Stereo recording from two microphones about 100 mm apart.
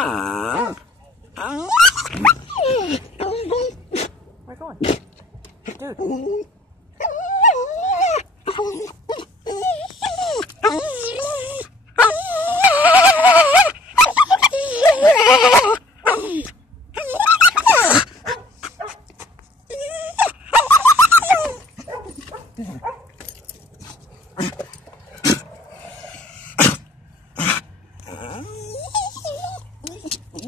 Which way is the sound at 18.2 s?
Centre (ahead or behind).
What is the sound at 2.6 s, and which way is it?
Wail, 90° left.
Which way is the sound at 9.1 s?
45° left (ahead or behind).